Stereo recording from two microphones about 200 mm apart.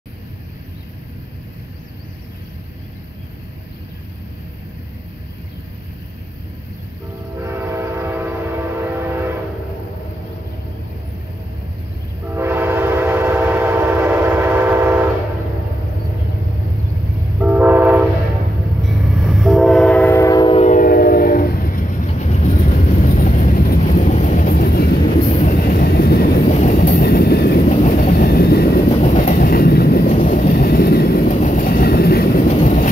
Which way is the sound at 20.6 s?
45° left (ahead or behind).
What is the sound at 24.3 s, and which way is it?
Train, 45° left (ahead or behind).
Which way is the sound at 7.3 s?
10° right (ahead or behind).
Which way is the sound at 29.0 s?
35° left (ahead or behind).